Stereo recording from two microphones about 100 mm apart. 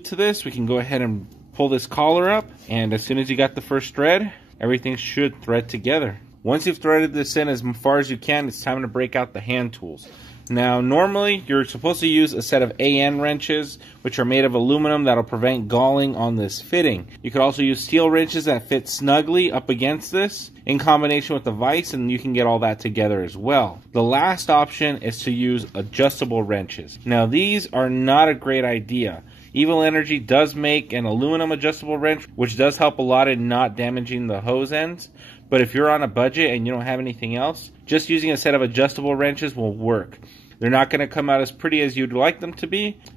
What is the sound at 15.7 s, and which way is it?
Speech, 40° left (ahead or behind).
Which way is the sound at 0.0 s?
25° left (ahead or behind).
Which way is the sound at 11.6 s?
25° left (ahead or behind).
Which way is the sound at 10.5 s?
30° left (ahead or behind).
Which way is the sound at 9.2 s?
10° right (ahead or behind).